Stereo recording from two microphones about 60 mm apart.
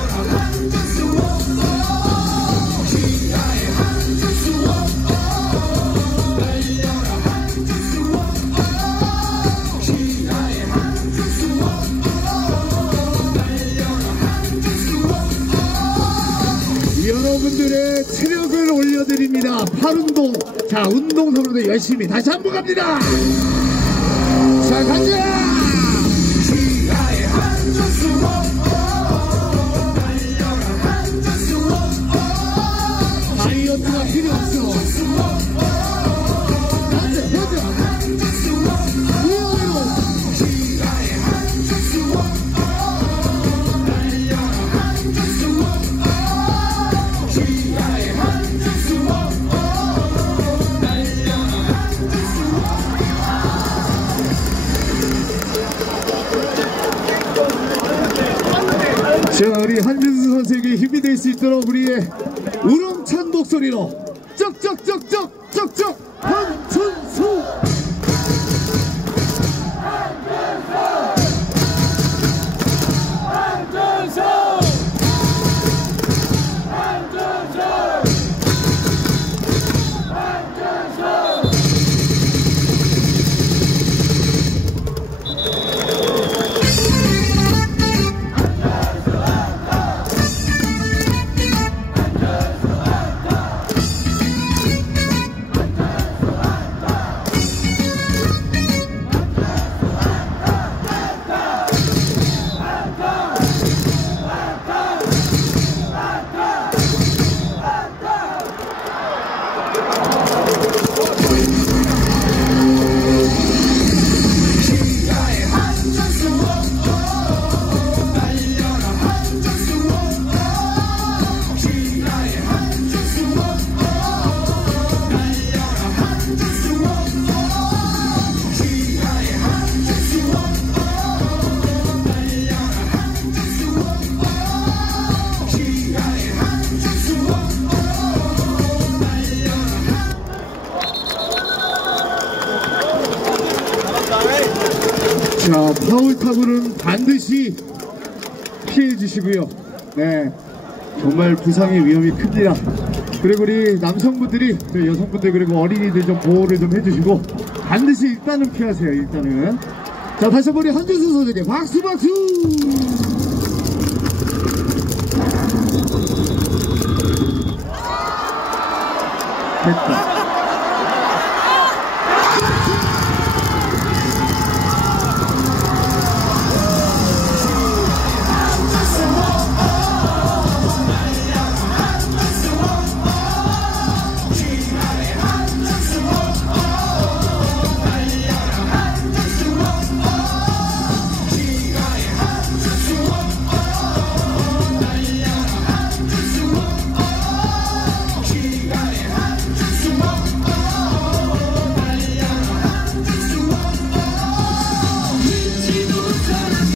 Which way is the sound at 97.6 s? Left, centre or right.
Centre.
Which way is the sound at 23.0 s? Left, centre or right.
Left.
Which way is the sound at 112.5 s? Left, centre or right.
Left.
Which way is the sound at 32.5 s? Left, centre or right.
Left.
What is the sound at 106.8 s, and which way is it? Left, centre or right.
Music, centre.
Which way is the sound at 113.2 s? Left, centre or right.
Left.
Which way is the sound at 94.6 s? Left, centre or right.
Left.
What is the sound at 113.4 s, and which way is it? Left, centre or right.
Music, right.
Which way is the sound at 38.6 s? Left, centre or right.
Left.